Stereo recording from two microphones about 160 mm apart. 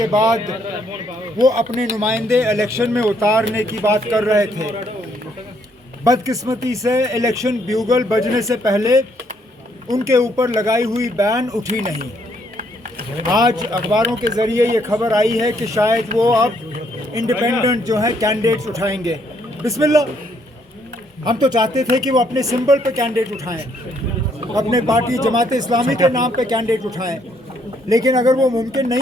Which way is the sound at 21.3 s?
25° right (ahead or behind).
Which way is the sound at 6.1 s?
20° right (ahead or behind).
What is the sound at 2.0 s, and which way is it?
Speech, 15° right (ahead or behind).